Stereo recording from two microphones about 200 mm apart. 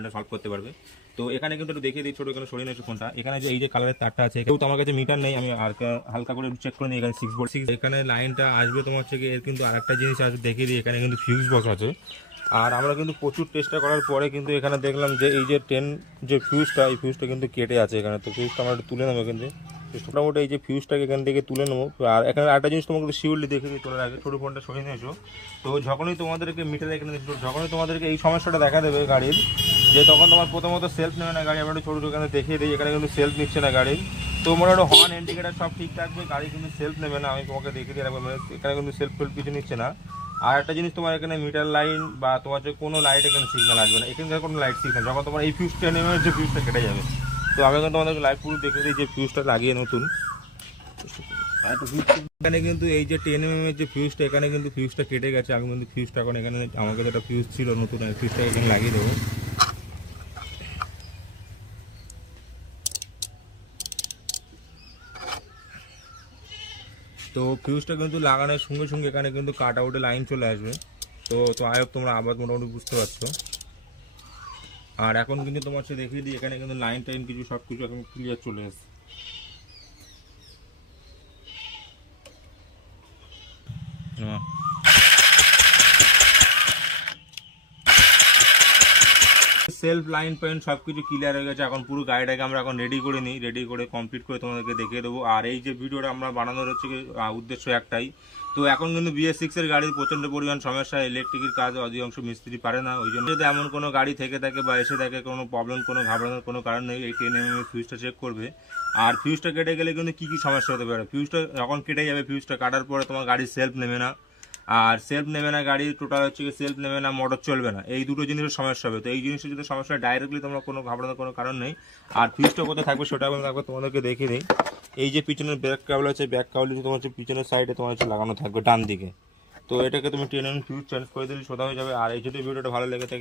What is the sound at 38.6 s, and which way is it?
Speech, 5° left (ahead or behind).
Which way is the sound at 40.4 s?
5° left (ahead or behind).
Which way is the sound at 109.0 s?
5° left (ahead or behind).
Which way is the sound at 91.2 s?
10° left (ahead or behind).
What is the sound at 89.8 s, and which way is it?
Speech, 10° left (ahead or behind).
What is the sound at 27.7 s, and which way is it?
Speech, 15° left (ahead or behind).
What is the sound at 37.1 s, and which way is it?
Speech, 5° left (ahead or behind).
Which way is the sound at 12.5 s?
15° left (ahead or behind).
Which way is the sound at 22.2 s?
Centre (ahead or behind).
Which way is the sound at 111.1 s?
5° left (ahead or behind).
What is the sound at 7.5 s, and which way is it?
Speech, 55° left (ahead or behind).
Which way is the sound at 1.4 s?
10° left (ahead or behind).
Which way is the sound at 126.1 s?
10° right (ahead or behind).